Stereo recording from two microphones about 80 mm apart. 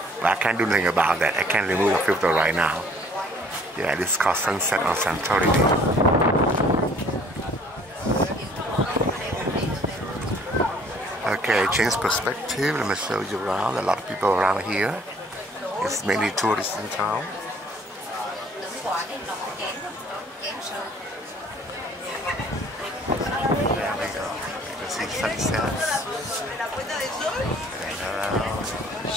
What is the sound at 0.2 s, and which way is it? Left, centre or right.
Speech, centre.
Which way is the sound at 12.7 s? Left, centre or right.
Centre.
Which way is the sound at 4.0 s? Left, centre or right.
Right.